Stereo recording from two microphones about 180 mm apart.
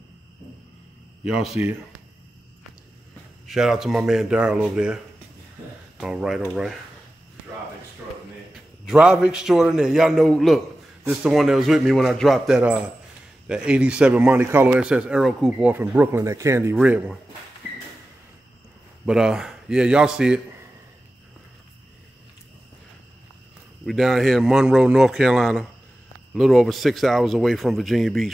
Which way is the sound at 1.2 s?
5° right (ahead or behind).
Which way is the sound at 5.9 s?
5° right (ahead or behind).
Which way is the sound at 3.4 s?
Centre (ahead or behind).